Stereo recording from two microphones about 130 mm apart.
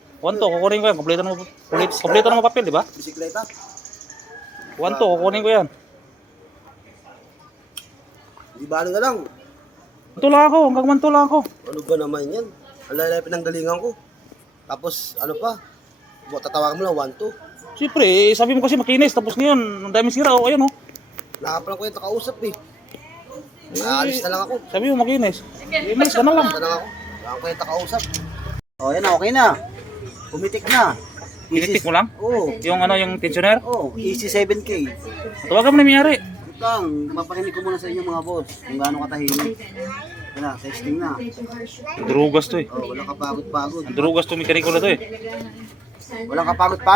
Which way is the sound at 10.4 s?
10° left (ahead or behind).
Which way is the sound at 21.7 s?
20° left (ahead or behind).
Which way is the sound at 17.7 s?
30° left (ahead or behind).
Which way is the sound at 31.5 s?
5° left (ahead or behind).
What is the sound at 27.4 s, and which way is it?
Speech, centre (ahead or behind).